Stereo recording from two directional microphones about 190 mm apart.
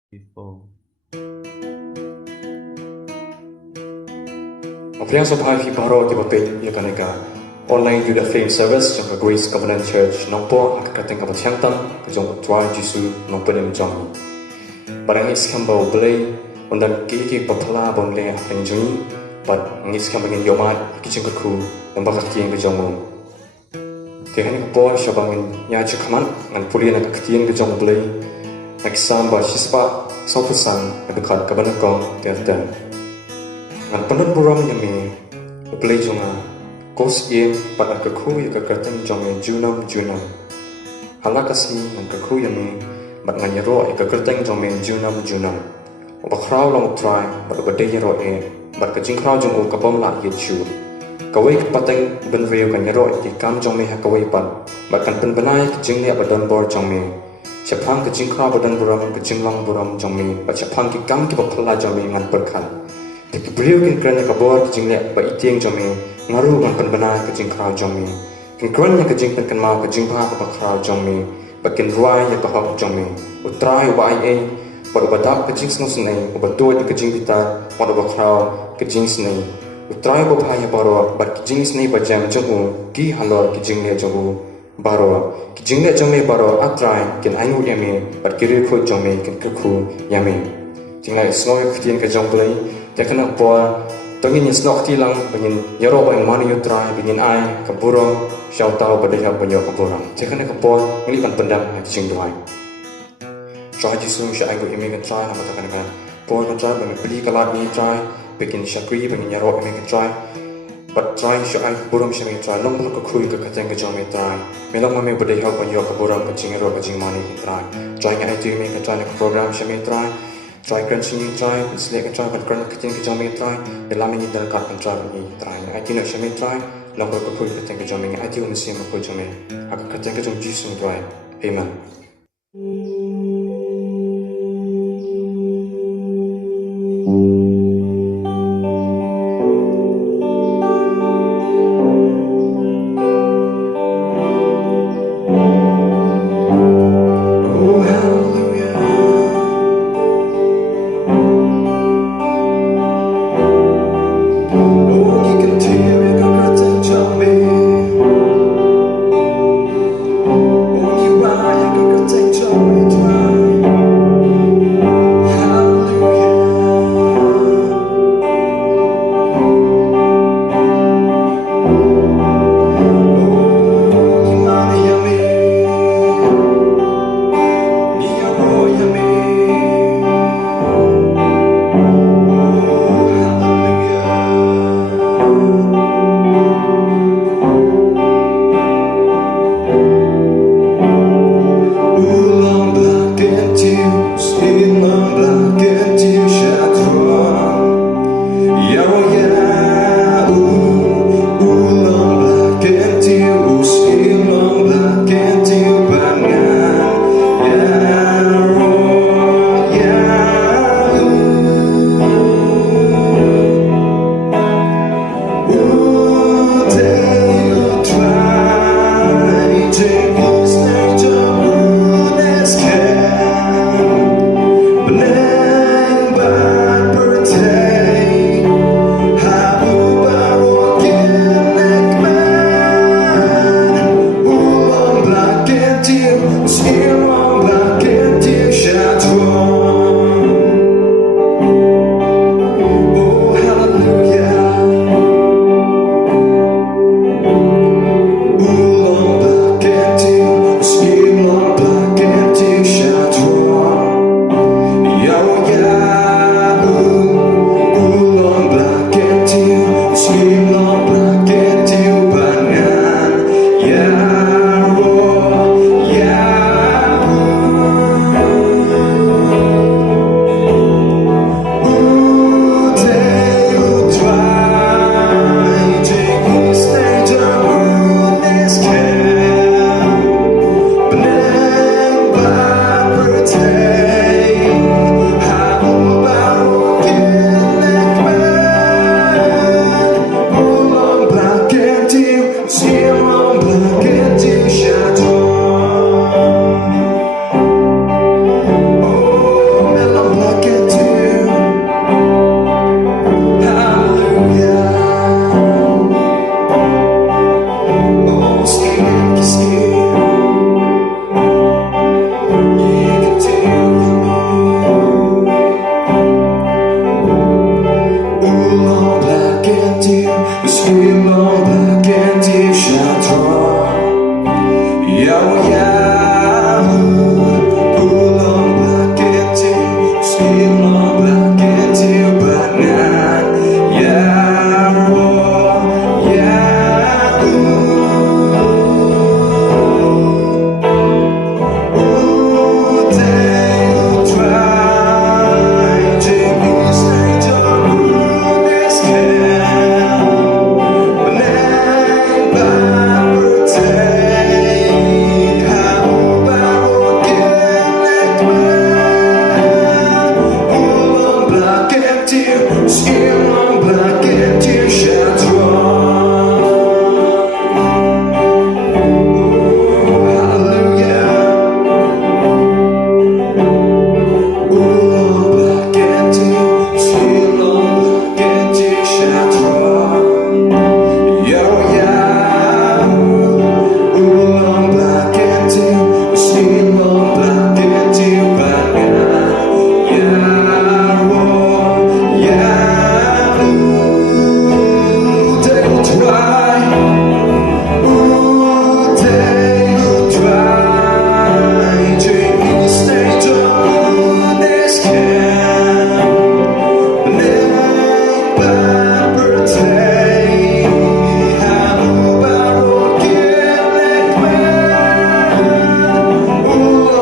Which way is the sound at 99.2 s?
45° left (ahead or behind).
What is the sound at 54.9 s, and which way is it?
Speech, 45° left (ahead or behind).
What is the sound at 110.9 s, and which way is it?
Speech, 45° left (ahead or behind).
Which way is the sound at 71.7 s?
45° left (ahead or behind).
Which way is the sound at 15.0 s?
45° left (ahead or behind).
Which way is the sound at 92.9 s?
45° left (ahead or behind).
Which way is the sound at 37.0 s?
45° left (ahead or behind).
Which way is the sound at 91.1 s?
45° left (ahead or behind).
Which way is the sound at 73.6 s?
45° left (ahead or behind).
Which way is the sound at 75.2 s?
45° left (ahead or behind).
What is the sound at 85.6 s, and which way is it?
A man's voice, 45° left (ahead or behind).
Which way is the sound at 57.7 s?
45° left (ahead or behind).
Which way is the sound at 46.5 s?
45° left (ahead or behind).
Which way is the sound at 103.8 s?
45° left (ahead or behind).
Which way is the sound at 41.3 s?
45° left (ahead or behind).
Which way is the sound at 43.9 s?
45° left (ahead or behind).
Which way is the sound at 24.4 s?
45° left (ahead or behind).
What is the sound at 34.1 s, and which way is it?
Speech, 45° left (ahead or behind).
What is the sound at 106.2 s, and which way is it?
Speech, 45° left (ahead or behind).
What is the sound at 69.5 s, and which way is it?
A man's voice, 45° left (ahead or behind).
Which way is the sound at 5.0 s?
45° left (ahead or behind).